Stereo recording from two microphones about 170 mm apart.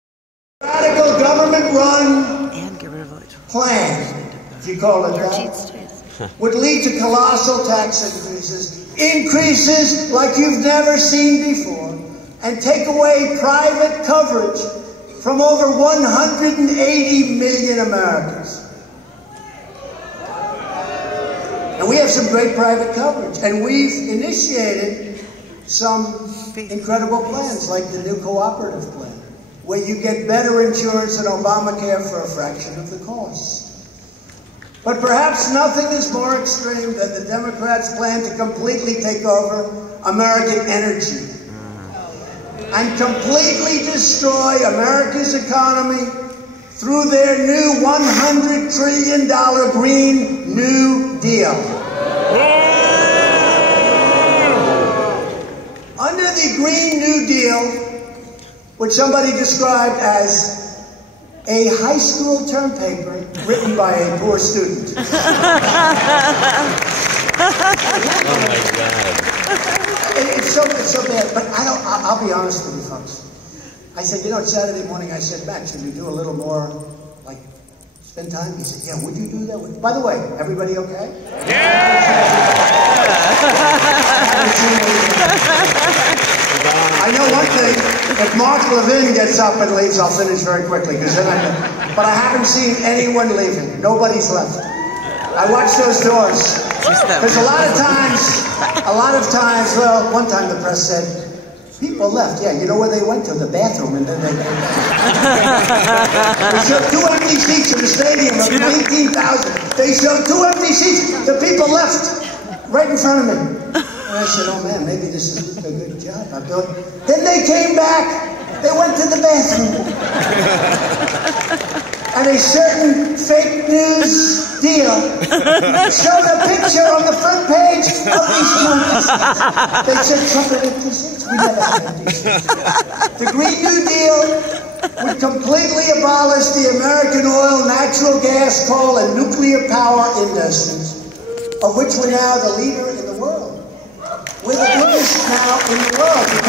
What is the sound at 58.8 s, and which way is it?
Speech, 25° right (ahead or behind).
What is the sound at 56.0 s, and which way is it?
A man's voice, 25° right (ahead or behind).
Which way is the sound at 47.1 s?
25° right (ahead or behind).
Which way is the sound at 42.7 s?
25° right (ahead or behind).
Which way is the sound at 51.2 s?
25° right (ahead or behind).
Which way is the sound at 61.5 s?
25° right (ahead or behind).